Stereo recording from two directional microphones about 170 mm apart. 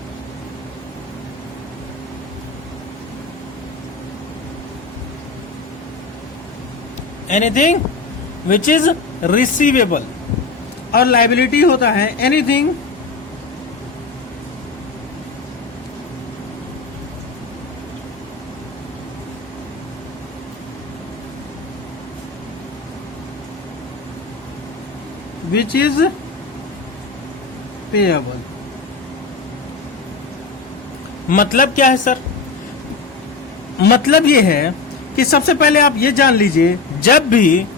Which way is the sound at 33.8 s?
60° left (ahead or behind).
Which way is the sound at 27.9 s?
70° left (ahead or behind).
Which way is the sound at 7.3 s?
45° left (ahead or behind).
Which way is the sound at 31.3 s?
55° left (ahead or behind).